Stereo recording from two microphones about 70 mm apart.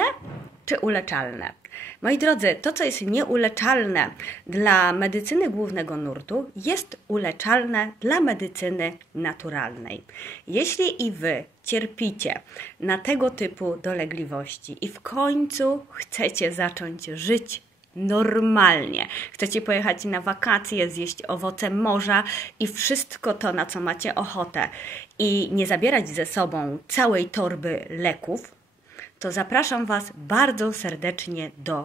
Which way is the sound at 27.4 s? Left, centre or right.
Left.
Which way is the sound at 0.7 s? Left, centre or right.
Left.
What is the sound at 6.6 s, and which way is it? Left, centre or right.
Speech, left.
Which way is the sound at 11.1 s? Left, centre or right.
Left.